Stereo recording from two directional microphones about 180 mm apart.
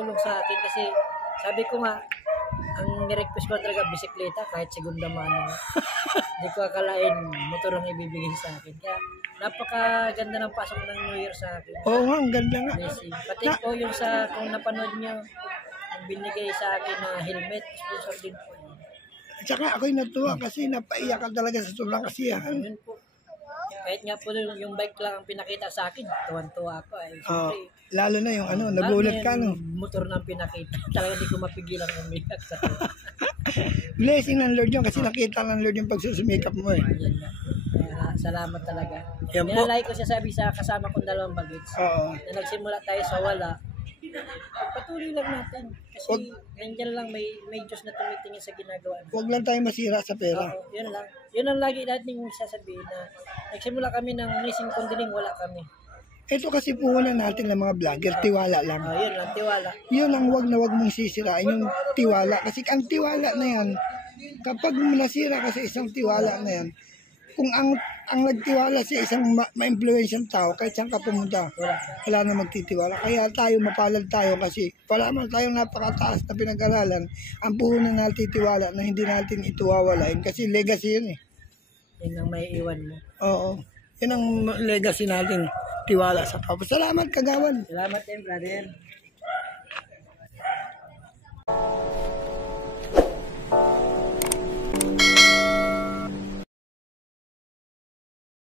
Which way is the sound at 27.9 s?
50° left (ahead or behind).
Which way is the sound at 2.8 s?
35° left (ahead or behind).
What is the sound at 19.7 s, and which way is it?
Speech, 45° left (ahead or behind).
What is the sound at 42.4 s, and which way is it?
Speech, centre (ahead or behind).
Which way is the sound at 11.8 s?
45° left (ahead or behind).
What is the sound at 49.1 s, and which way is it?
Speech, 50° left (ahead or behind).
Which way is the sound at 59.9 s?
50° left (ahead or behind).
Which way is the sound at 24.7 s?
30° left (ahead or behind).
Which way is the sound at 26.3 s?
10° left (ahead or behind).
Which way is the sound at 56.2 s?
50° left (ahead or behind).